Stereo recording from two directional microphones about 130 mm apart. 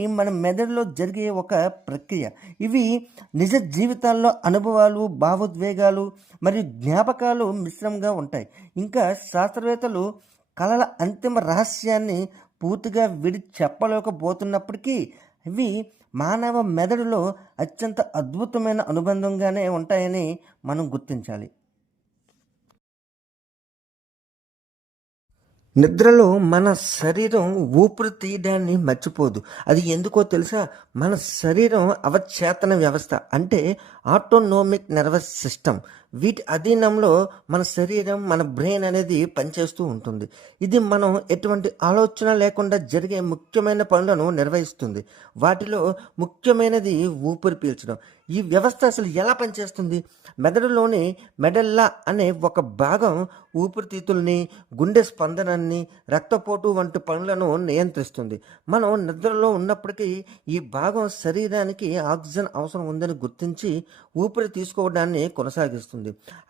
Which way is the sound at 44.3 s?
40° right (ahead or behind).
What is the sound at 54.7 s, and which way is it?
Speech, 35° right (ahead or behind).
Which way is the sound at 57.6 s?
45° right (ahead or behind).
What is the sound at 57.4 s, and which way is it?
Speech, 30° right (ahead or behind).